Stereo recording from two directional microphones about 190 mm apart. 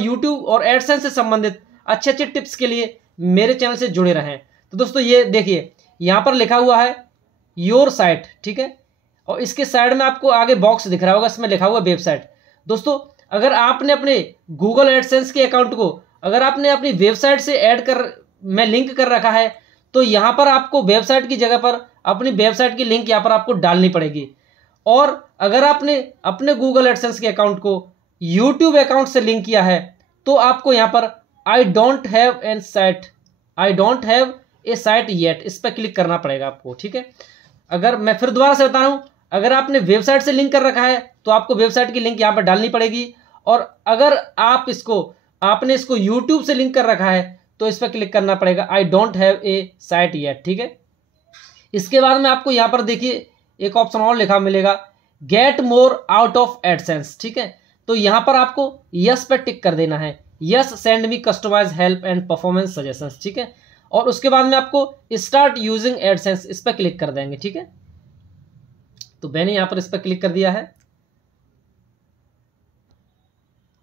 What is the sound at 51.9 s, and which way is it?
Speech, 45° left (ahead or behind).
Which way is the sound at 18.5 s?
45° left (ahead or behind).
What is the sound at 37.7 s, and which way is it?
Speech, 45° left (ahead or behind).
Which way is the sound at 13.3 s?
45° left (ahead or behind).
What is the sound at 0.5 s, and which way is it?
A man's voice, 45° left (ahead or behind).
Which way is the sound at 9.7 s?
45° left (ahead or behind).